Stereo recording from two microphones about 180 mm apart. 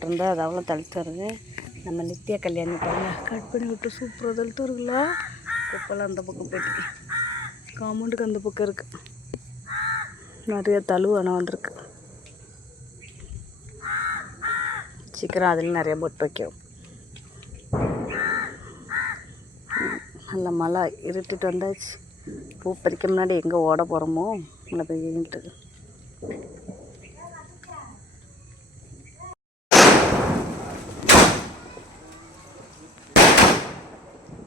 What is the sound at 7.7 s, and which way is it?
Speech, 70° left (ahead or behind).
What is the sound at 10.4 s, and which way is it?
Speech, 15° right (ahead or behind).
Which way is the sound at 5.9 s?
70° left (ahead or behind).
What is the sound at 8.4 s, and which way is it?
Speech, 30° left (ahead or behind).